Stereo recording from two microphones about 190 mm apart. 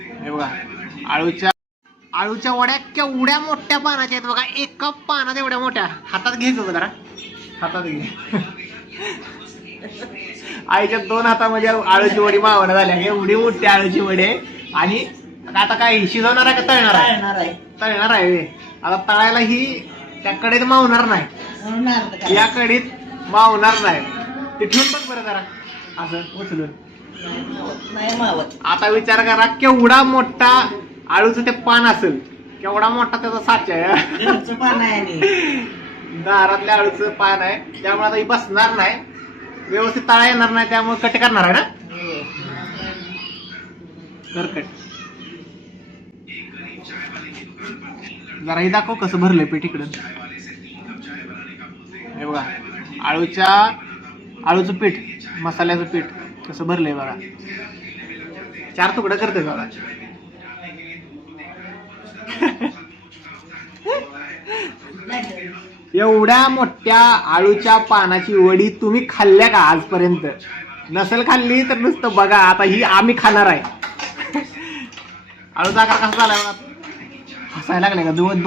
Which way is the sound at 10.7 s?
Centre (ahead or behind).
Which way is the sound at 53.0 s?
Centre (ahead or behind).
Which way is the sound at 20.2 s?
15° left (ahead or behind).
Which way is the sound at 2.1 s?
15° left (ahead or behind).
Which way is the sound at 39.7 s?
15° right (ahead or behind).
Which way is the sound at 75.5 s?
5° left (ahead or behind).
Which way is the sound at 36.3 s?
15° right (ahead or behind).